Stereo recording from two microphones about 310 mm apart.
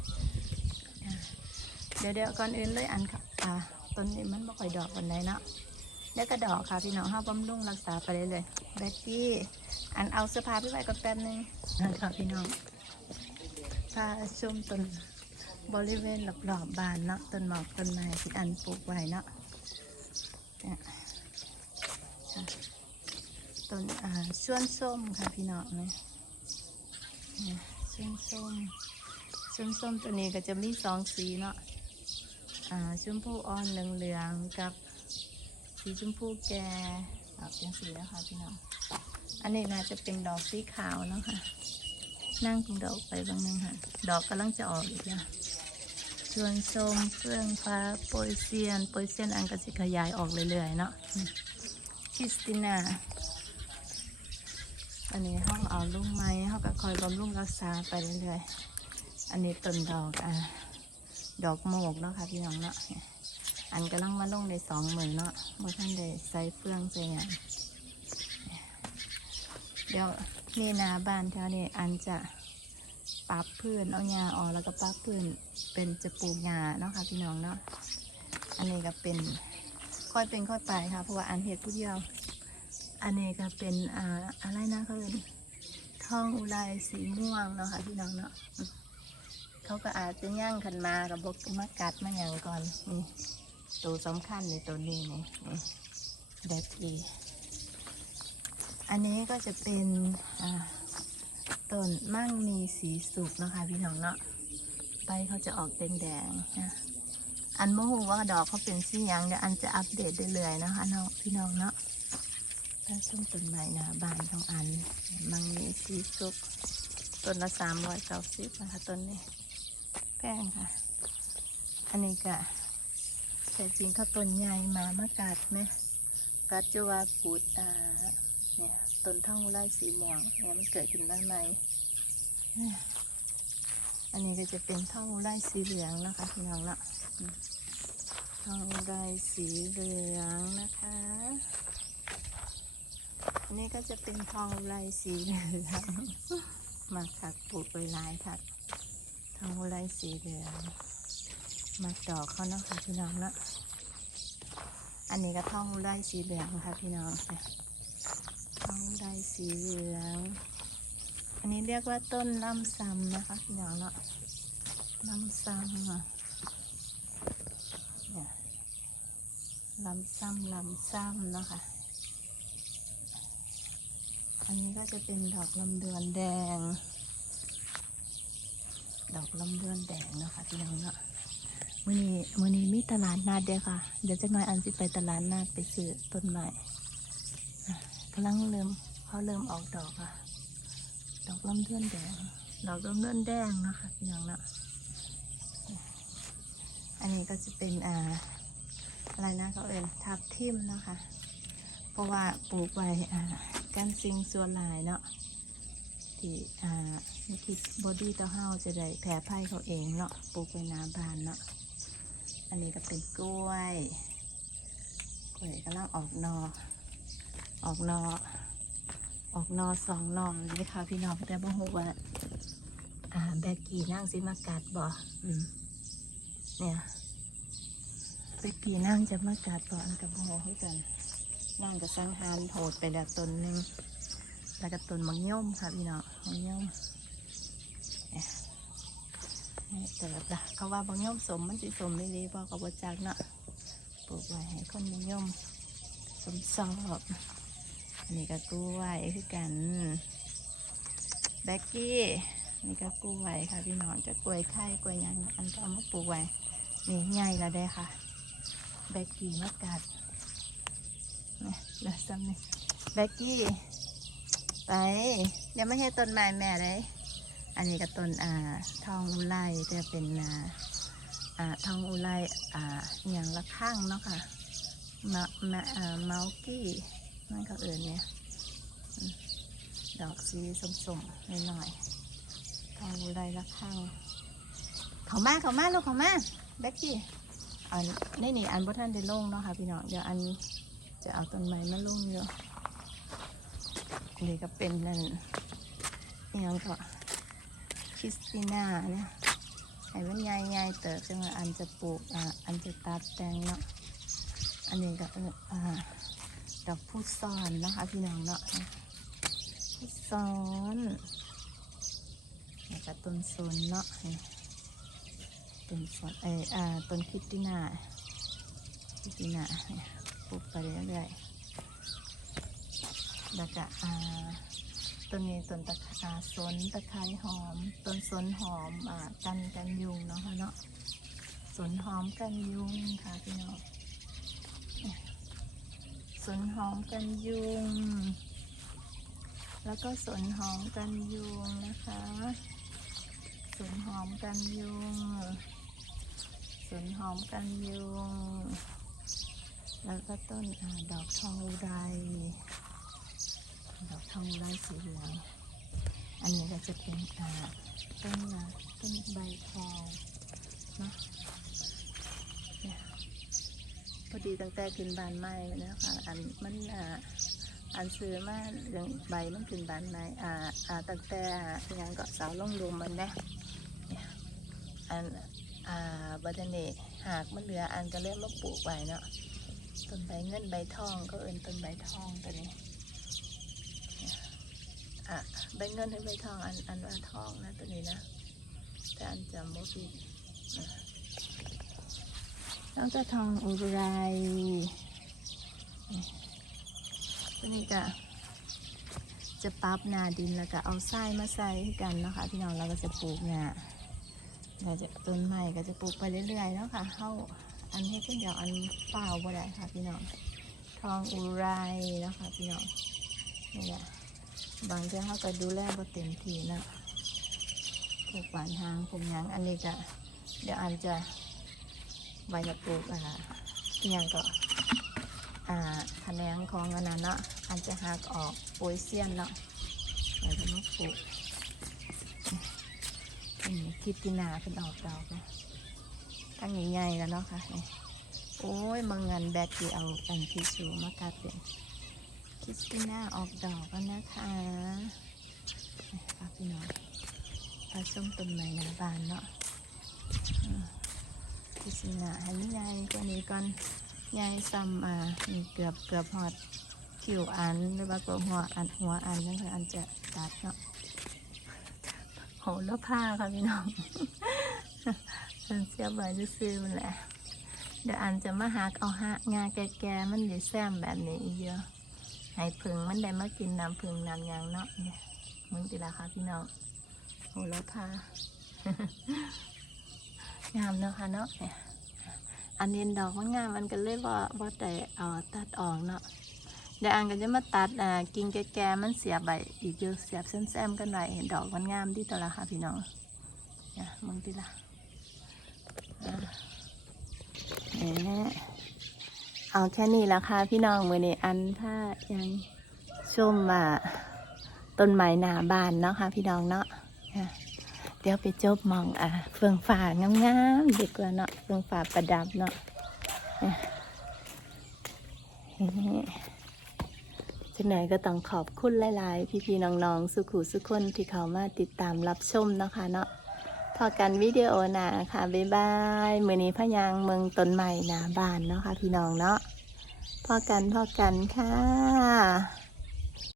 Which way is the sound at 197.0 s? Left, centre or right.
Centre.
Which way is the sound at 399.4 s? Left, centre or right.
Centre.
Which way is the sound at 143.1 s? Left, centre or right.
Centre.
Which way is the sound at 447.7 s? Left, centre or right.
Centre.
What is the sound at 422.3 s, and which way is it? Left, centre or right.
Speech, centre.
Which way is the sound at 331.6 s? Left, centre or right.
Centre.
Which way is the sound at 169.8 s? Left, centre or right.
Centre.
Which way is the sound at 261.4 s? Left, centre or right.
Centre.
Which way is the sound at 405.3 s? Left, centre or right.
Centre.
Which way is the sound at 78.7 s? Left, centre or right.
Centre.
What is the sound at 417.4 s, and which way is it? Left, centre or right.
Bird, centre.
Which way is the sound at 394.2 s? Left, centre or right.
Centre.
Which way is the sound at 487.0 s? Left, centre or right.
Centre.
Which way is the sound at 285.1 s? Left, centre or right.
Centre.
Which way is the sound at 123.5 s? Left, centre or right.
Centre.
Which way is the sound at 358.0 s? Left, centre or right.
Centre.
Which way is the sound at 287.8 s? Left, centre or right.
Centre.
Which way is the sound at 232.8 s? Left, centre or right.
Centre.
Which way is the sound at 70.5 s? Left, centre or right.
Centre.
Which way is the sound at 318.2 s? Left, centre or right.
Right.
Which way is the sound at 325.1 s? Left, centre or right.
Centre.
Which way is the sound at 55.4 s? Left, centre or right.
Centre.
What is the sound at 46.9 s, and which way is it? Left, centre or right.
Speech, centre.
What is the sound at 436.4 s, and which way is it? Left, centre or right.
Speech, centre.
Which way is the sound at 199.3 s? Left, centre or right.
Centre.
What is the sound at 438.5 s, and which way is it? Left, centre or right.
Speech, centre.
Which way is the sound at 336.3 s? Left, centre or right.
Centre.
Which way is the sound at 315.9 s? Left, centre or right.
Centre.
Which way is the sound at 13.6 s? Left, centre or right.
Centre.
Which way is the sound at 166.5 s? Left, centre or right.
Centre.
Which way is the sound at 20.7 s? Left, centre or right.
Centre.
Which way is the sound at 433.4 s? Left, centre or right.
Centre.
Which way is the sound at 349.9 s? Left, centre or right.
Centre.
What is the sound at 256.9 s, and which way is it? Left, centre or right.
A woman's voice, centre.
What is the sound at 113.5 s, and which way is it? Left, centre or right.
Speech, centre.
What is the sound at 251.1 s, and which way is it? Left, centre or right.
Speech, centre.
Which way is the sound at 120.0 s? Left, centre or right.
Centre.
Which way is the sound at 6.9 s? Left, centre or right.
Centre.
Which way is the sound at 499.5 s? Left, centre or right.
Centre.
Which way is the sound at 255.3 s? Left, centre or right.
Centre.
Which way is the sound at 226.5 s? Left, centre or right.
Centre.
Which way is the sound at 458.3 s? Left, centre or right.
Centre.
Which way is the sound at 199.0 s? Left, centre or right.
Centre.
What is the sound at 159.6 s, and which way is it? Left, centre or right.
Speech, centre.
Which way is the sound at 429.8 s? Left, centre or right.
Centre.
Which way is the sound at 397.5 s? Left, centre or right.
Centre.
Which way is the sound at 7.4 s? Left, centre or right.
Centre.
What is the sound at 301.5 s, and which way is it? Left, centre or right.
Speech, centre.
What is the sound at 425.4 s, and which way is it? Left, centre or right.
Speech, centre.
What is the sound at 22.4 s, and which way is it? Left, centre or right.
Bird, centre.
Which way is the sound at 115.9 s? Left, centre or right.
Centre.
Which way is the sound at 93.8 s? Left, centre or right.
Centre.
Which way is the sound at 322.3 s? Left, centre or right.
Centre.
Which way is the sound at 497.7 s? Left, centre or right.
Centre.